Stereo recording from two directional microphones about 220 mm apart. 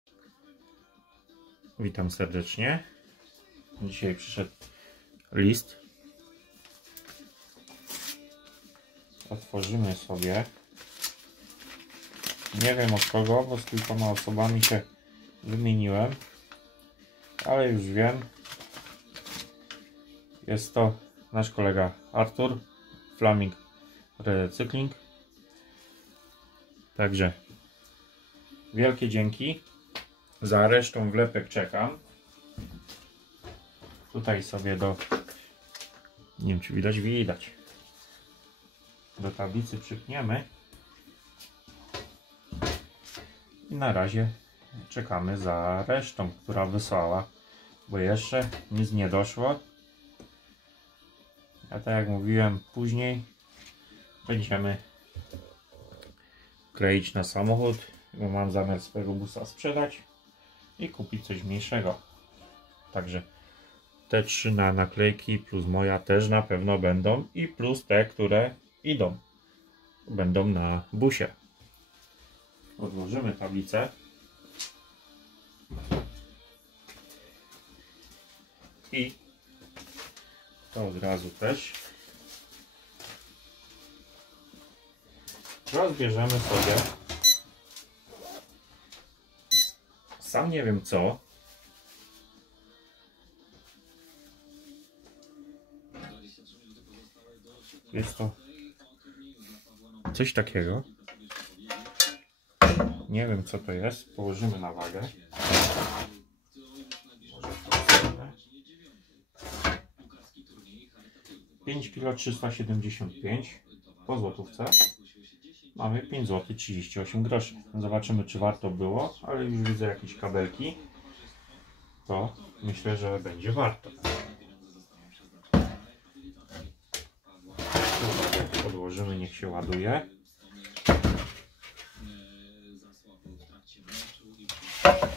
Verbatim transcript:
Witam serdecznie. Dzisiaj przyszedł list. Otworzymy sobie. Nie wiem od kogo, bo z kilkoma osobami się wymieniłem, ale już wiem. Jest to nasz kolega Artur, Flaming Recykling. Także wielkie dzięki. Za resztą wlepek czekam. Tutaj sobie do, nie wiem czy widać, widać. Do tablicy przypniemy. I na razie czekamy za resztą, która wysłała, bo jeszcze nic nie doszło. A tak jak mówiłem, później będziemy kleić na samochód, bo mam zamiar swojego busa sprzedać i kupić coś mniejszego. Także te trzy na naklejki plus moja też na pewno będą i plus te, które idą, będą na busie. Odłożymy tablicę. I to od razu też rozbierzemy sobie. Sam nie wiem co. Jest to coś takiego. Nie wiem co to jest. Położymy na wagę. pięć kilo trzysta siedemdziesiąt pięć po złotówce. Mamy pięć złotych trzydzieści osiem groszy. Zobaczymy czy warto było, ale już widzę jakieś kabelki. To myślę, że będzie warto. Podłożymy, niech się ładuje.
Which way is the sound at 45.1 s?
15° right (ahead or behind).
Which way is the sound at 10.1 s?
25° right (ahead or behind).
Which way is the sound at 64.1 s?
45° right (ahead or behind).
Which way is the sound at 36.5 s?
45° right (ahead or behind).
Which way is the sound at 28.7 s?
30° right (ahead or behind).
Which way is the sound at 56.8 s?
45° right (ahead or behind).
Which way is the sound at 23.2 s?
25° right (ahead or behind).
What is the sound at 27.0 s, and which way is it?
Speech, 45° right (ahead or behind).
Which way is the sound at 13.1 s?
25° right (ahead or behind).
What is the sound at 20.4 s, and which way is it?
Speech, 25° right (ahead or behind).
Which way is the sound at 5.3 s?
50° right (ahead or behind).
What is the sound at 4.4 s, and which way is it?
Speech, 35° right (ahead or behind).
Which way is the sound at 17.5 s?
20° right (ahead or behind).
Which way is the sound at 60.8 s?
25° right (ahead or behind).